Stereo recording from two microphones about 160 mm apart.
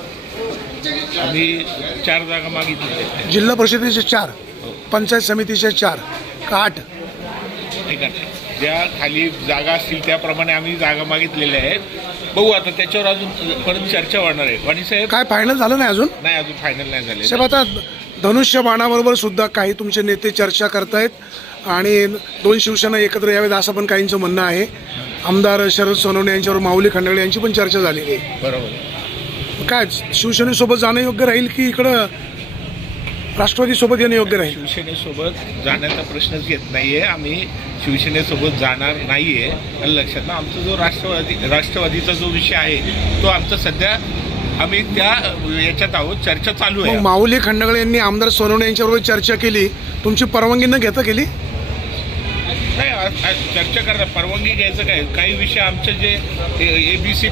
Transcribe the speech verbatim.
आम्ही चार जागा मागितल्या. जिल्हा परिषदेचे चार, पंचायत समितीचे चार का आठ? ठीक आहे, ज्या खाली जागा असतील त्याप्रमाणे आम्ही जागा मागितलेल्या आहेत. बघू आता त्याच्यावर अजून परत चर्चा होणार आहे. वाणी साहेब, काय फायनल झालं नाही अजून? नाही, अजून फायनल नाही झाले साहेब. आता धनुष्यबाणाबरोबर सुद्धा काही तुमचे नेते चर्चा करतायत आणि दोन शिवसेना एकत्र यावेत असं पण काहींचं म्हणणं आहे. आमदार शरद सोनवणे यांच्यावर माऊली खंडागळे यांची पण चर्चा झालेली आहे. बरोबर. काय शिवसेनेसोबत जाणं योग्य राहील की इकडं राष्ट्रवादीसोबत येणं योग्य राहील? शिवसेनेसोबत जाण्याचा प्रश्नच येत नाही आहे. आम्ही शिवसेनेसोबत जाणार नाही आहे लक्षात ना. आमचा जो राष्ट्रवादी राष्ट्रवादीचा जो विषय आहे तो आमचा सध्या आम्ही त्या याच्यात आहोत, चर्चा चालू आहे. माऊली खंडागळे यांनी आमदार सोनवणे यांच्याबरोबर चर्चा केली, तुमची परवानगी न घेता केली? नाही, चर्चा करा, परवानगी घ्यायचं काय? काही विषय आमचे जे ए बी सी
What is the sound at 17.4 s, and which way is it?
A man's voice, 20° left (ahead or behind).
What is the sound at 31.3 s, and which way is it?
Speech, 10° left (ahead or behind).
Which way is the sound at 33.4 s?
15° left (ahead or behind).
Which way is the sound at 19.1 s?
15° left (ahead or behind).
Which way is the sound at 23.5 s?
15° left (ahead or behind).